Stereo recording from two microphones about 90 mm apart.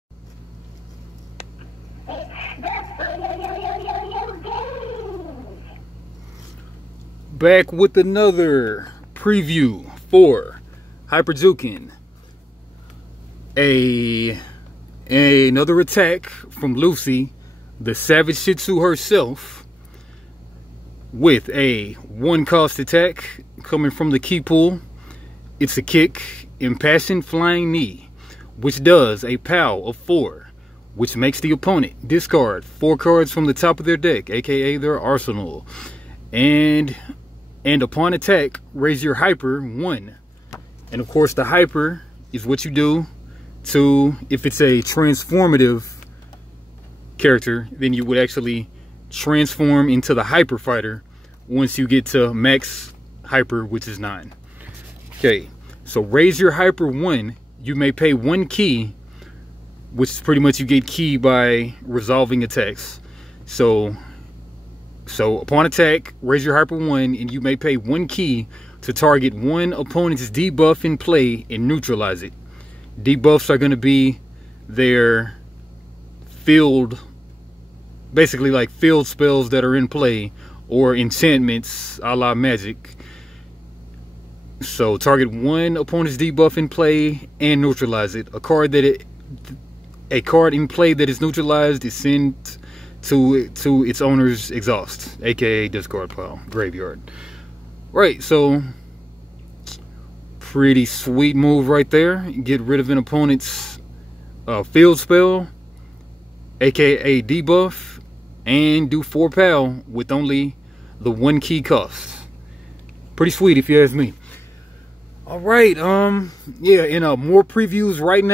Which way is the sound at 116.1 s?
40° left (ahead or behind).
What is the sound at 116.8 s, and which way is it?
Speech, 15° left (ahead or behind).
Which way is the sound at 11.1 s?
40° left (ahead or behind).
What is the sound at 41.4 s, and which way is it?
Speech, 20° left (ahead or behind).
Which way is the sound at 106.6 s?
5° left (ahead or behind).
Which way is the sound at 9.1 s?
20° left (ahead or behind).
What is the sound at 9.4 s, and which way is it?
Speech, centre (ahead or behind).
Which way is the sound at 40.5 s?
40° left (ahead or behind).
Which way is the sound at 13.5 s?
35° left (ahead or behind).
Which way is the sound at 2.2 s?
90° left.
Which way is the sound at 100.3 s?
5° left (ahead or behind).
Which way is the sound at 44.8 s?
40° left (ahead or behind).